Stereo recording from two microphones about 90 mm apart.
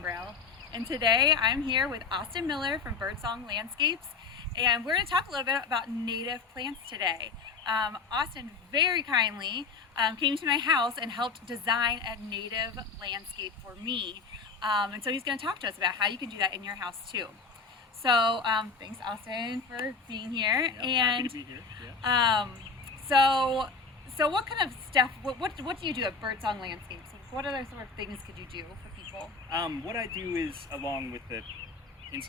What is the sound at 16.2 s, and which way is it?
A woman's voice, 50° right (ahead or behind).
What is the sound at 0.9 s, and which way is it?
Speech, 55° right (ahead or behind).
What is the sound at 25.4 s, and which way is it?
A woman's voice, 55° right (ahead or behind).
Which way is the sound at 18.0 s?
60° right (ahead or behind).